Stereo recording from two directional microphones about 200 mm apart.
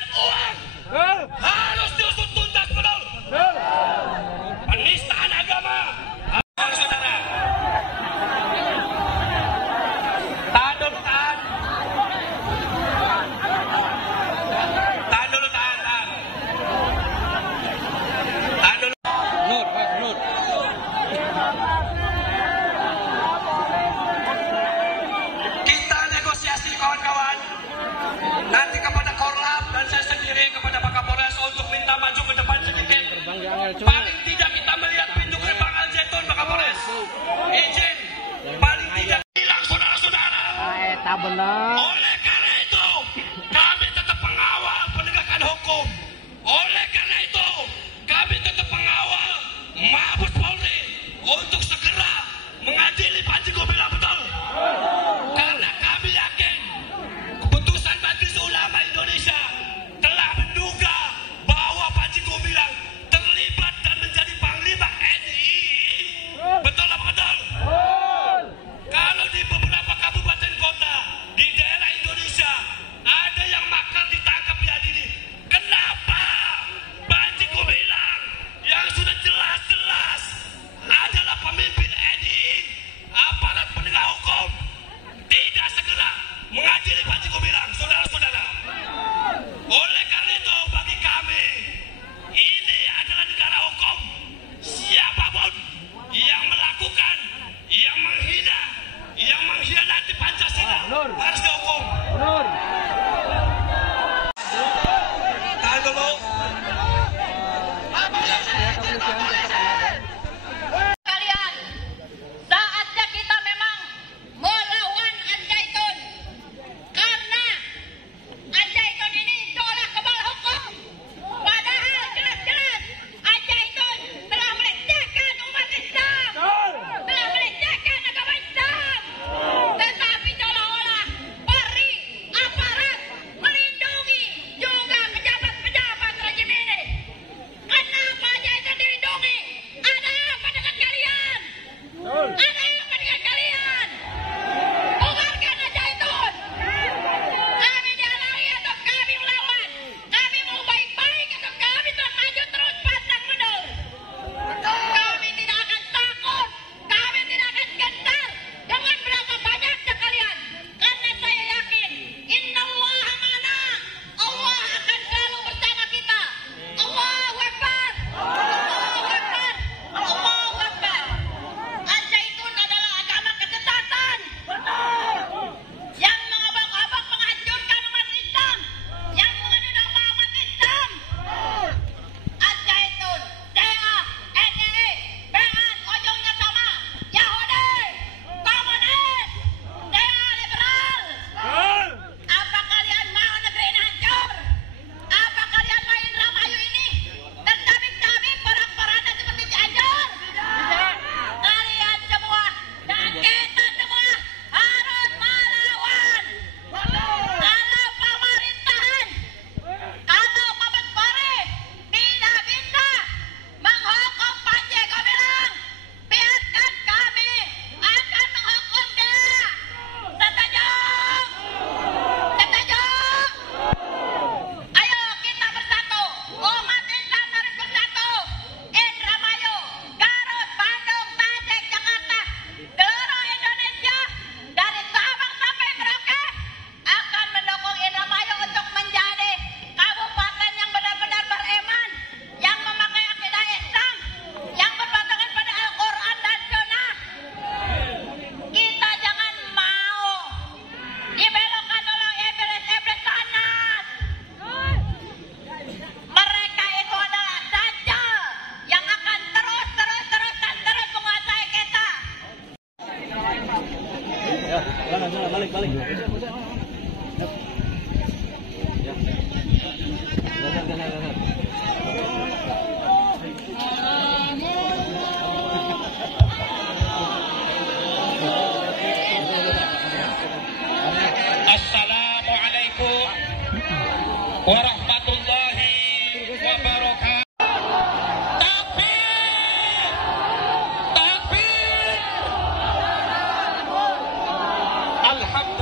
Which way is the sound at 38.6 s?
15° left (ahead or behind).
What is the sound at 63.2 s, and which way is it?
Music, 30° left (ahead or behind).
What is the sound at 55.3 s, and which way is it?
Music, 30° left (ahead or behind).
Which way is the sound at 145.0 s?
Centre (ahead or behind).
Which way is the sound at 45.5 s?
30° left (ahead or behind).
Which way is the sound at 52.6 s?
30° left (ahead or behind).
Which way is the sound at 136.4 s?
Centre (ahead or behind).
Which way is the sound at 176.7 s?
Centre (ahead or behind).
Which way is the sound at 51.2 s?
30° left (ahead or behind).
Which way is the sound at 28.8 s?
20° left (ahead or behind).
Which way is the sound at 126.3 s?
25° right (ahead or behind).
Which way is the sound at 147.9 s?
Centre (ahead or behind).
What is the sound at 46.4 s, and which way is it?
Music, 30° left (ahead or behind).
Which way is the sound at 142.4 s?
5° left (ahead or behind).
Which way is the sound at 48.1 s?
30° left (ahead or behind).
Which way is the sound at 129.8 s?
Centre (ahead or behind).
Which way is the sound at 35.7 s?
15° left (ahead or behind).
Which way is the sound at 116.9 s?
Centre (ahead or behind).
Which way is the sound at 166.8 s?
Centre (ahead or behind).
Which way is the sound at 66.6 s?
25° left (ahead or behind).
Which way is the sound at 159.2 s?
Centre (ahead or behind).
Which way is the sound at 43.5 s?
25° left (ahead or behind).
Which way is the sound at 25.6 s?
20° left (ahead or behind).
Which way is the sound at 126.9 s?
Centre (ahead or behind).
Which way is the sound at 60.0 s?
25° left (ahead or behind).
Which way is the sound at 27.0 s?
20° left (ahead or behind).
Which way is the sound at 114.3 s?
5° right (ahead or behind).